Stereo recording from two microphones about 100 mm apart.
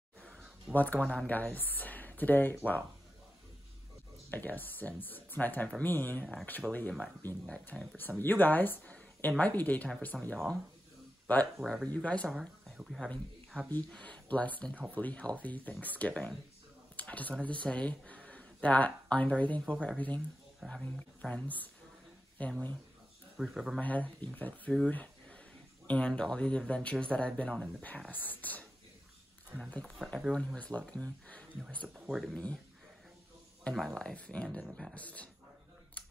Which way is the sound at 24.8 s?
15° left (ahead or behind).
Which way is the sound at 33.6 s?
10° left (ahead or behind).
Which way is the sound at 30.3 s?
10° left (ahead or behind).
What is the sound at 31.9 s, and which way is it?
Speech, 5° right (ahead or behind).